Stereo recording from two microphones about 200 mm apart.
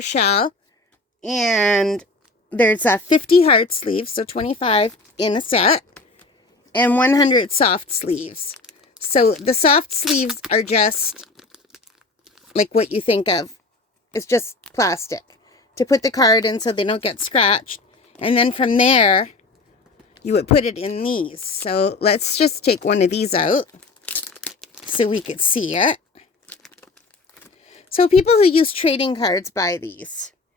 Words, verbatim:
shell, and there's a fifty hard sleeves, so twenty-five in a set, and one hundred soft sleeves. So the soft sleeves are just like what you think of. It's just plastic to put the card in so they don't get scratched. And then from there, you would put it in these. So let's just take one of these out so we could see it. So people who use trading cards buy these.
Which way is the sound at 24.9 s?
25° left (ahead or behind).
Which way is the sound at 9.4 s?
30° left (ahead or behind).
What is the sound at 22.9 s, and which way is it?
Speech, 35° left (ahead or behind).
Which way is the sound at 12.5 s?
30° left (ahead or behind).